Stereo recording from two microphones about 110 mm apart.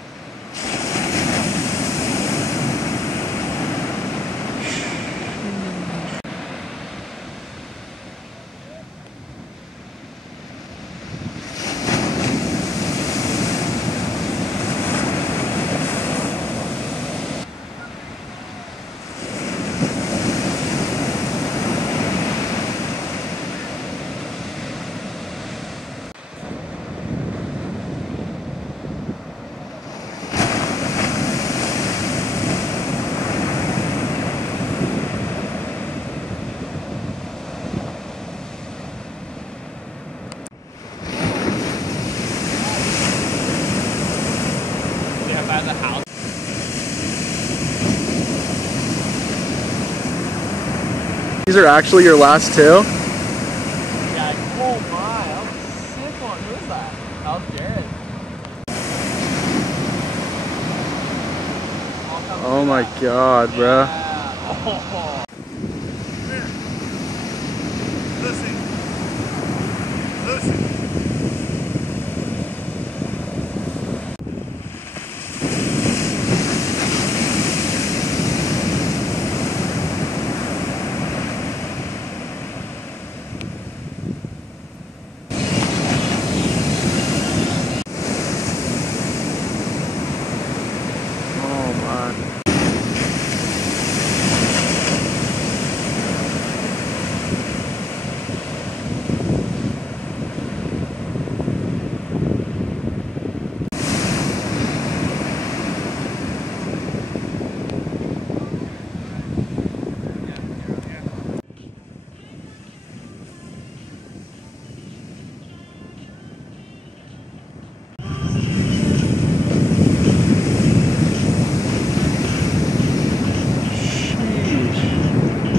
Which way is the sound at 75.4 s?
25° left (ahead or behind).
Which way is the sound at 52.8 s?
30° left (ahead or behind).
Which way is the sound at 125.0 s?
35° left (ahead or behind).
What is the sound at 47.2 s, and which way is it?
Waves, 25° left (ahead or behind).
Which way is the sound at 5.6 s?
10° left (ahead or behind).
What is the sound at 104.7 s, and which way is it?
Waves, 30° left (ahead or behind).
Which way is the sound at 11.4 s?
35° left (ahead or behind).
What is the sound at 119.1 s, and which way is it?
Wind noise, 25° left (ahead or behind).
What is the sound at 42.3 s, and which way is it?
Waves, 30° left (ahead or behind).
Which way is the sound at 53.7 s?
25° left (ahead or behind).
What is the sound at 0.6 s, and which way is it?
Vehicle, 30° left (ahead or behind).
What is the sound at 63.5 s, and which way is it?
Speech, 30° right (ahead or behind).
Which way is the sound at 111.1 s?
5° left (ahead or behind).